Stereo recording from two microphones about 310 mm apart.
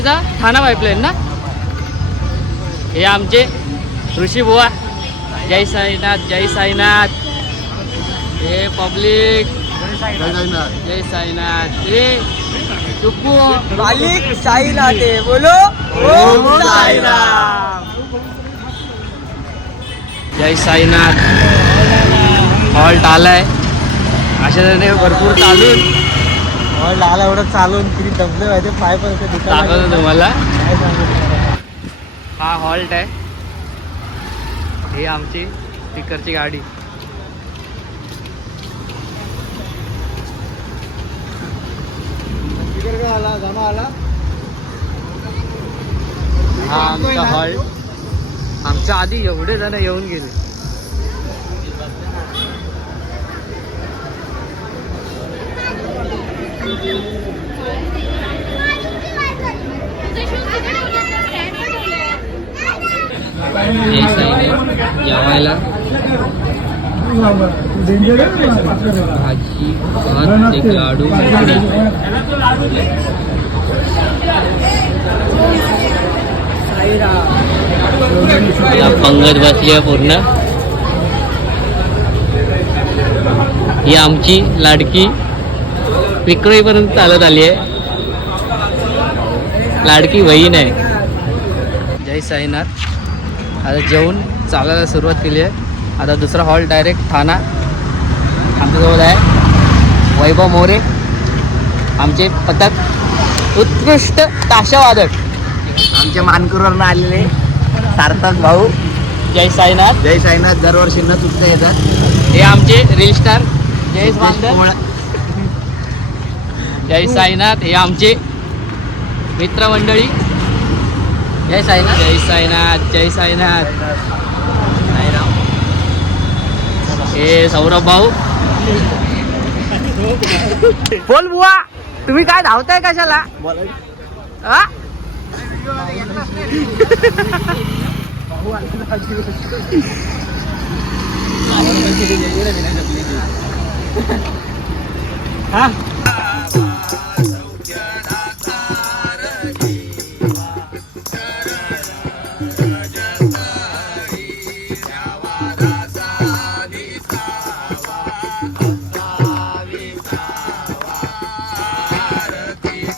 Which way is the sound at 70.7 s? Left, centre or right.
Centre.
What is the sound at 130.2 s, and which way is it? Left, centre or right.
Speech, centre.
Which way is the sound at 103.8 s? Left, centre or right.
Centre.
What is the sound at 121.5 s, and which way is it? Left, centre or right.
Speech, centre.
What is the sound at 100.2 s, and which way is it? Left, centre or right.
Speech, centre.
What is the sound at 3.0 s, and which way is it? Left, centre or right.
Speech, centre.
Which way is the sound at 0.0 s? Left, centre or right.
Centre.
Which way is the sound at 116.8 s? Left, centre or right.
Centre.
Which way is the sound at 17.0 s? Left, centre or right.
Centre.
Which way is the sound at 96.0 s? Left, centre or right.
Centre.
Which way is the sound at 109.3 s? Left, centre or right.
Centre.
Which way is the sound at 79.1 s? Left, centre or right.
Centre.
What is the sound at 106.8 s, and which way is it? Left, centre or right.
Speech, centre.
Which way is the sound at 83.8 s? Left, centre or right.
Centre.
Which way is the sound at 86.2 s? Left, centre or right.
Centre.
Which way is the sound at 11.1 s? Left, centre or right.
Centre.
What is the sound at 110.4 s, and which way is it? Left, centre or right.
Speech, centre.